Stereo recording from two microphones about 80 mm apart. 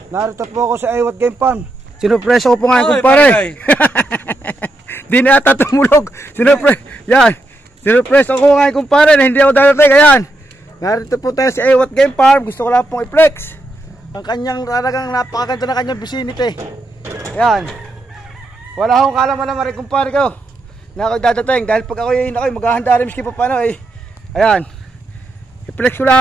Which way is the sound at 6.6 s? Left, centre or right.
Left.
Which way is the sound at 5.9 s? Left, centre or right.
Left.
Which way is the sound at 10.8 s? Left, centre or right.
Left.